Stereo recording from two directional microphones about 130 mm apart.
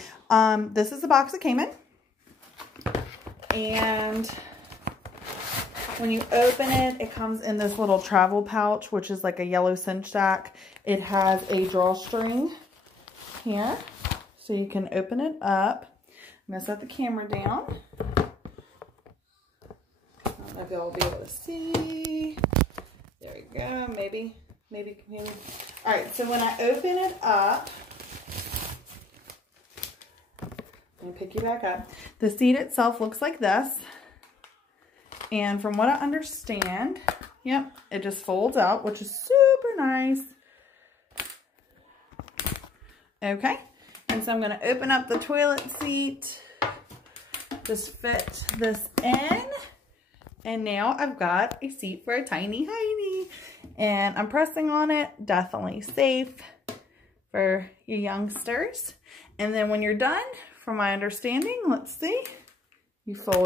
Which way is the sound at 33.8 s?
5° left (ahead or behind).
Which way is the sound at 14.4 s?
35° right (ahead or behind).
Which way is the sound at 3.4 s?
25° right (ahead or behind).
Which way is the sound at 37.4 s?
Centre (ahead or behind).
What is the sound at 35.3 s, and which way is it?
Speech, 10° left (ahead or behind).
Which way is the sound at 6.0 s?
15° right (ahead or behind).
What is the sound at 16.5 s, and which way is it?
Speech, 35° right (ahead or behind).